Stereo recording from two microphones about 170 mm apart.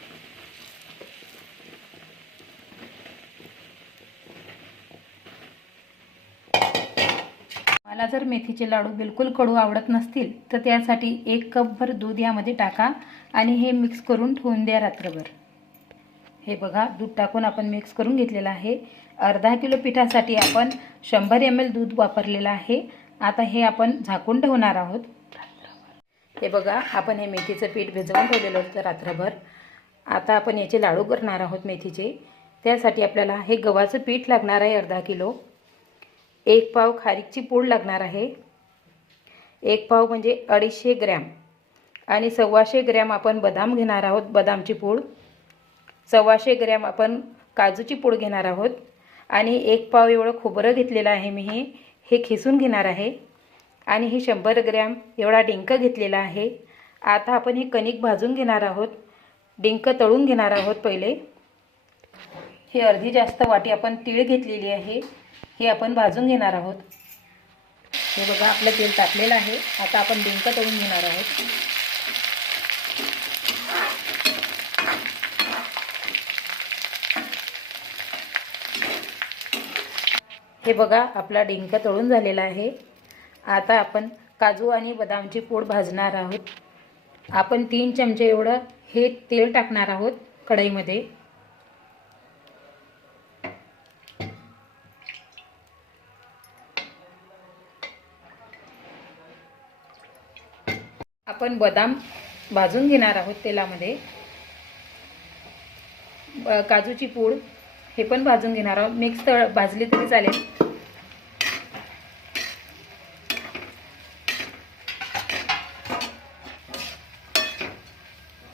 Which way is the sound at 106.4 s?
20° left (ahead or behind).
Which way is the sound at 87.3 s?
20° left (ahead or behind).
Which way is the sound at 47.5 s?
15° left (ahead or behind).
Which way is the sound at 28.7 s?
30° left (ahead or behind).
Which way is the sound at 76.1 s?
25° right (ahead or behind).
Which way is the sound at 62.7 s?
25° left (ahead or behind).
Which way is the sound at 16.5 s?
15° left (ahead or behind).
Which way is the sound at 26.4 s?
25° left (ahead or behind).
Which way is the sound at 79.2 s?
20° right (ahead or behind).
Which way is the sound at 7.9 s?
15° left (ahead or behind).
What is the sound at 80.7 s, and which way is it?
A woman's voice, 25° left (ahead or behind).